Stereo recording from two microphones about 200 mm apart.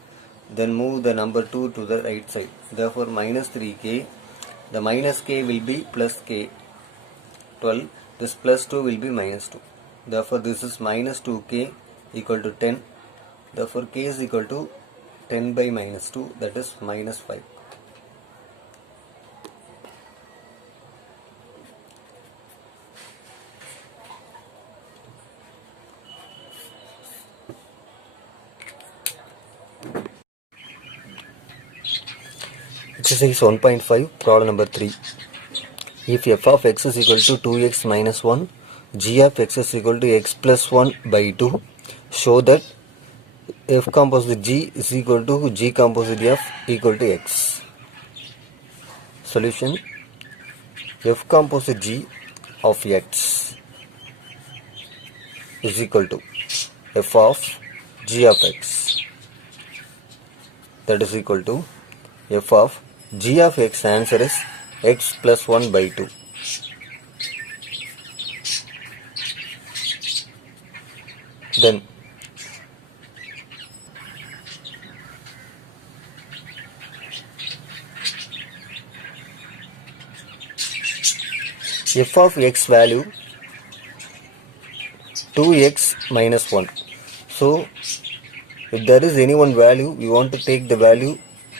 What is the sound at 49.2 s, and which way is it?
Speech, 30° left (ahead or behind).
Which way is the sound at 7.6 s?
35° left (ahead or behind).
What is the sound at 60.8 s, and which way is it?
Speech, 35° left (ahead or behind).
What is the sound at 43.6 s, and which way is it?
Speech, 30° left (ahead or behind).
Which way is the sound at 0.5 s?
35° left (ahead or behind).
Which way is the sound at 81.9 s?
40° left (ahead or behind).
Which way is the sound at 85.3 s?
40° left (ahead or behind).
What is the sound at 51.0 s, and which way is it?
Speech, 35° left (ahead or behind).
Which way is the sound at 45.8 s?
30° left (ahead or behind).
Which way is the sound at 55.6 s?
30° left (ahead or behind).